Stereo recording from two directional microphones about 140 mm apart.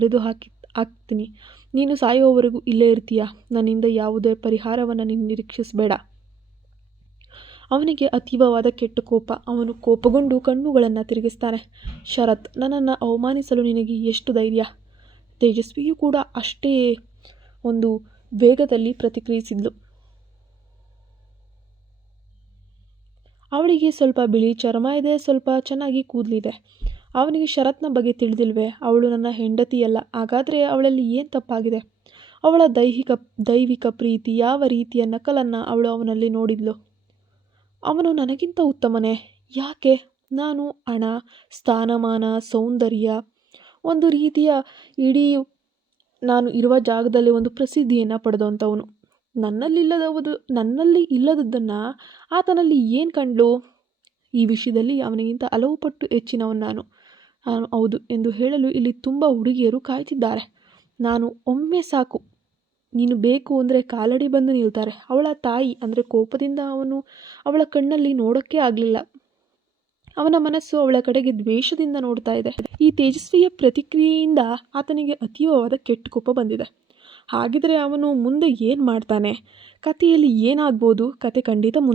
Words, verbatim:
ಹಿಡಿದು ಹಾಕಿ ಹಾಕ್ತೀನಿ. ನೀನು ಸಾಯುವವರೆಗೂ ಇಲ್ಲೇ ಇರ್ತೀಯ. ನನ್ನಿಂದ ಯಾವುದೇ ಪರಿಹಾರವನ್ನು ನೀನು ನಿರೀಕ್ಷಿಸಬೇಡ. ಅವನಿಗೆ ಅತೀವವಾದ ಕೆಟ್ಟ ಕೋಪ. ಅವನು ಕೋಪಗೊಂಡು ಕಣ್ಣುಗಳನ್ನು ತಿರುಗಿಸ್ತಾನೆ. ಶರತ್, ನನ್ನನ್ನು ಅವಮಾನಿಸಲು ನಿನಗೆ ಎಷ್ಟು ಧೈರ್ಯ? ತೇಜಸ್ವಿಯೂ ಕೂಡ ಅಷ್ಟೇ ಒಂದು ವೇಗದಲ್ಲಿ ಪ್ರತಿಕ್ರಿಯಿಸಿದ್ಲು. ಅವಳಿಗೆ ಸ್ವಲ್ಪ ಬಿಳಿ ಚರ್ಮ ಇದೆ, ಸ್ವಲ್ಪ ಚೆನ್ನಾಗಿ ಕೂದಲಿದೆ. ಅವನಿಗೆ ಶರತ್ನ ಬಗ್ಗೆ ತಿಳಿದಿಲ್ವೇ? ಅವಳು ನನ್ನ ಹೆಂಡತಿಯಲ್ಲ. ಹಾಗಾದರೆ ಅವಳಲ್ಲಿ ಏನು ತಪ್ಪಾಗಿದೆ? ಅವಳ ದೈಹಿಕ ದೈವಿಕ ಪ್ರೀತಿ ಯಾವ ರೀತಿಯ ನಕಲನ್ನು ಅವಳು ಅವನಲ್ಲಿ ನೋಡಿದ್ಲು? ಅವನು ನನಗಿಂತ ಉತ್ತಮನೇ? ಯಾಕೆ? ನಾನು ಹಣ, ಸ್ಥಾನಮಾನ, ಸೌಂದರ್ಯ, ಒಂದು ರೀತಿಯ ಇಡೀ ನಾನು ಇರುವ ಜಾಗದಲ್ಲಿ ಒಂದು ಪ್ರಸಿದ್ಧಿಯನ್ನು ಪಡೆದಂಥವನು. ನನ್ನಲ್ಲಿಲ್ಲದವುದು ನನ್ನಲ್ಲಿ ಇಲ್ಲದದ್ದನ್ನು ಆತನಲ್ಲಿ ಏನು ಕಂಡ್ಲು? ಈ ವಿಷಯದಲ್ಲಿ ಅವನಿಗಿಂತ ಹಲವು ಪಟ್ಟು ಹೆಚ್ಚಿನವನು ನಾನು. ನಾನು ಹೌದು ಎಂದು ಹೇಳಲು ಇಲ್ಲಿ ತುಂಬ ಹುಡುಗಿಯರು ಕಾಯ್ತಿದ್ದಾರೆ. ನಾನು ಒಮ್ಮೆ ಸಾಕು, ನೀನು ಬೇಕು ಅಂದರೆ ಕಾಲಡಿ ಬಂದು ನಿಲ್ತಾರೆ. ಅವಳ ತಾಯಿ ಅಂದರೆ ಕೋಪದಿಂದ ಅವನು ಅವಳ ಕಣ್ಣಲ್ಲಿ ನೋಡೋಕ್ಕೆ ಆಗಲಿಲ್ಲ. ಅವನ ಮನಸ್ಸು ಅವಳ ಕಡೆಗೆ ದ್ವೇಷದಿಂದ ನೋಡ್ತಾ ಇದೆ. ಈ ತೇಜಸ್ವಿಯ ಪ್ರತಿಕ್ರಿಯೆಯಿಂದ ಆತನಿಗೆ ಅತೀವವಾದ ಕೆಟ್ಟ ಕೋಪ ಬಂದಿದೆ. ಹಾಗಿದ್ರೆ ಅವನು ಮುಂದೆ ಏನು ಮಾಡ್ತಾನೆ? ಕಥೆಯಲ್ಲಿ ಏನಾಗ್ಬೋದು? ಕತೆ ಖಂಡಿತ ಮುಂದೆ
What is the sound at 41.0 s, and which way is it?
Speech, 35° right (ahead or behind).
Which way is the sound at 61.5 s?
30° right (ahead or behind).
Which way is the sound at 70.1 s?
30° right (ahead or behind).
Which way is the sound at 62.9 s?
30° right (ahead or behind).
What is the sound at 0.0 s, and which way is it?
A woman's voice, 40° right (ahead or behind).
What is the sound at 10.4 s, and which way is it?
A woman's voice, 35° right (ahead or behind).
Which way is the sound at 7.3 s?
35° right (ahead or behind).